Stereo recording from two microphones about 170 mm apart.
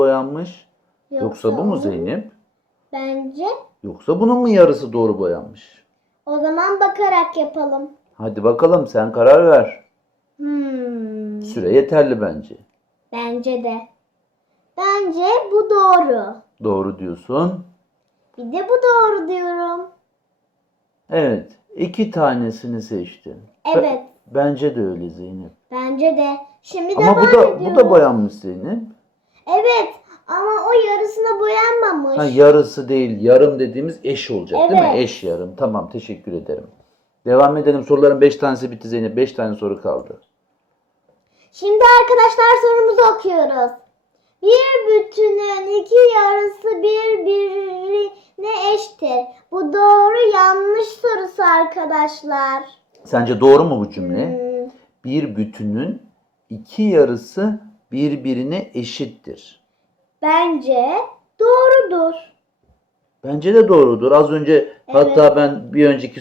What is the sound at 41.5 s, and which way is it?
A child's voice, 30° right (ahead or behind).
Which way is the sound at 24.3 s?
15° left (ahead or behind).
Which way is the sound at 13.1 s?
35° right (ahead or behind).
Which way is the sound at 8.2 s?
10° left (ahead or behind).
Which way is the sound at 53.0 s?
10° left (ahead or behind).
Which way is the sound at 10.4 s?
30° right (ahead or behind).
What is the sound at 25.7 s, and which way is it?
A child's voice, 35° right (ahead or behind).